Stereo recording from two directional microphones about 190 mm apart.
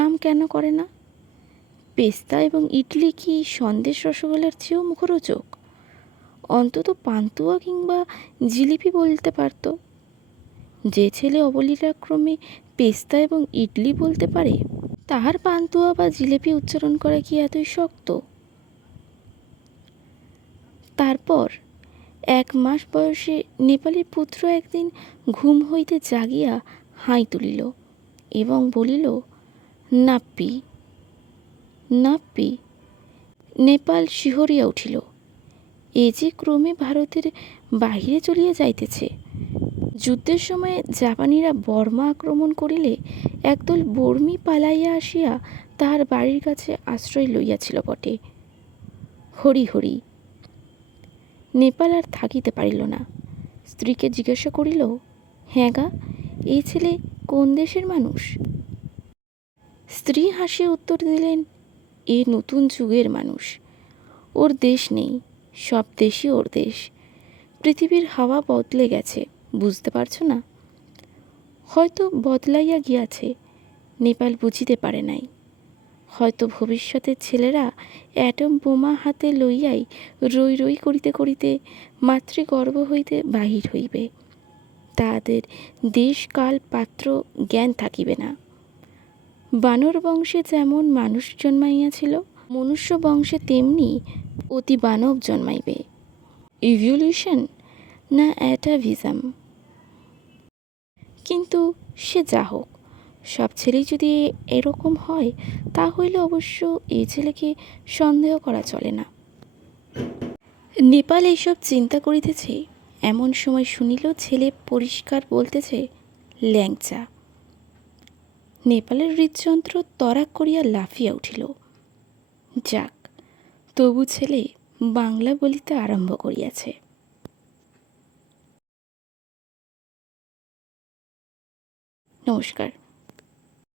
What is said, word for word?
কাম কেন করে না? পেস্তা এবং ইডলি কি সন্দেশ রসগোল্লার চেয়েও মুখরোচক? অন্তত পান্তুয়া কিংবা জিলিপি বলতে পারত। যে ছেলে অবলীলাক্রমে পেস্তা এবং ইডলি বলতে পারে, তাহার পান্তুয়া বা জিলিপি উচ্চারণ করা কি এতই শক্ত? তারপর এক মাস বয়সে নেপালের পুত্র একদিন ঘুম হইতে জাগিয়া হাই তুলিল এবং বলিল, নাপ্পি নাপ্পি। নেপাল শিহরিয়া উঠিল। এ যে ক্রমে ভারতের বাহিরে চলিয়া যাইতেছে। যুদ্ধের সময় জাপানিরা বর্মা আক্রমণ করিলে একদল বর্মী পালাইয়া আসিয়া তাহার বাড়ির কাছে আশ্রয় লইয়াছিল বটে। হরি হরি। নেপাল আর থাকিতে পারিল না। স্ত্রীকে জিজ্ঞাসা করিল, হ্যাঁ গা, এই ছেলে কোন দেশের মানুষ? স্ত্রী হাসিয়া উত্তর দিলেন, এ নতুন যুগের মানুষ। ওর দেশ নেই, সব দেশই ওর দেশ। পৃথিবীর হাওয়া বদলে গেছে, বুঝতে পারছো না? হয়তো বদলাইয়া গিয়াছে, নেপাল বুঝিতে পারে নাই। হয়তো ভবিষ্যতের ছেলেরা অ্যাটম বোমা হাতে লইয়াই রই রই করিতে করিতে মাতৃগর্ভ হইতে বাহির হইবে। তাদের দেশ কাল পাত্র জ্ঞান থাকিবে না। বানর বংশে যেমন মানুষ জন্মাইয়াছিল, মনুষ্য বংশে তেমনি অতি বানব জন্মাইবে। ইভলিউশন না অ্যাটাভিজম? কিন্তু সে যা হোক, সব ছেলেই যদি এরকম হয়, তা হইলে অবশ্য এই ছেলেকে সন্দেহ করা চলে না। নেপাল এইসব চিন্তা করিতেছে এমন সময় শুনিল ছেলে পরিষ্কার বলতেছে, ল্যাংচা। নেপালের হৃদযন্ত্র তরাক করিয়া লাফিয়া উঠিল। যাক, তবু ছেলে বাংলা বলিতে আরম্ভ করিয়াছে। নমস্কার।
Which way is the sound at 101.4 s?
30° right (ahead or behind).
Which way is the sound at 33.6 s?
35° right (ahead or behind).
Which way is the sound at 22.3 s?
35° right (ahead or behind).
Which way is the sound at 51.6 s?
30° right (ahead or behind).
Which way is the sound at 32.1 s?
30° right (ahead or behind).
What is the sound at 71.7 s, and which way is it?
Speech, 25° right (ahead or behind).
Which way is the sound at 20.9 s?
35° right (ahead or behind).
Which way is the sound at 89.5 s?
30° right (ahead or behind).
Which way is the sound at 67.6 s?
30° right (ahead or behind).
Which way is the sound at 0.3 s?
30° right (ahead or behind).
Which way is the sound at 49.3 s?
30° right (ahead or behind).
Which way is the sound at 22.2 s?
35° right (ahead or behind).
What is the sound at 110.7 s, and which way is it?
Speech, 35° right (ahead or behind).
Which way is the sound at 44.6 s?
35° right (ahead or behind).